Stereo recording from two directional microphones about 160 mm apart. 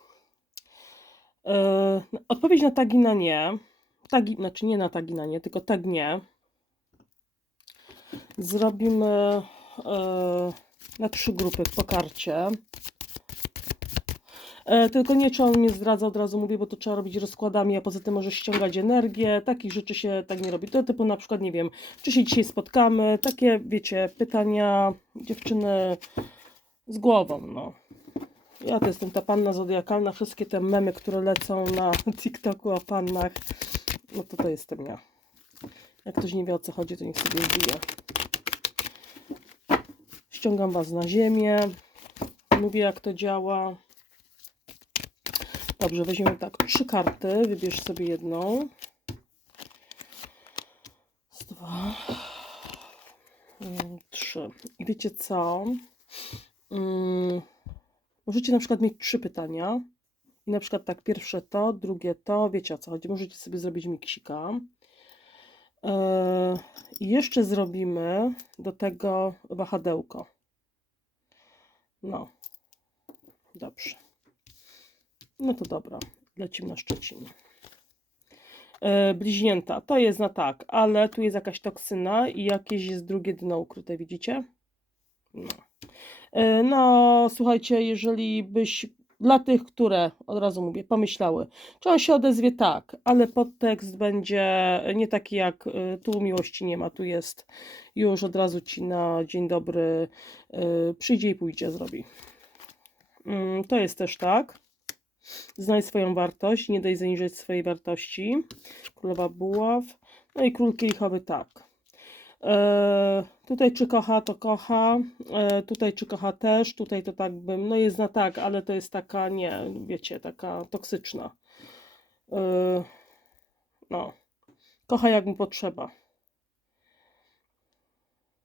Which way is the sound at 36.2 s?
25° left (ahead or behind).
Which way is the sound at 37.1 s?
45° left (ahead or behind).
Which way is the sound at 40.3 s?
15° left (ahead or behind).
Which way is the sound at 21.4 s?
30° left (ahead or behind).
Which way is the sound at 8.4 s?
20° left (ahead or behind).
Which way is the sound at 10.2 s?
20° left (ahead or behind).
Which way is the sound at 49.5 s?
35° left (ahead or behind).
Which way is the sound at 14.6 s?
15° left (ahead or behind).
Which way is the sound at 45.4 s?
90° left.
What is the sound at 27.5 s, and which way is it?
Speech, 10° left (ahead or behind).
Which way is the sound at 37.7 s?
40° left (ahead or behind).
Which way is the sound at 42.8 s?
35° left (ahead or behind).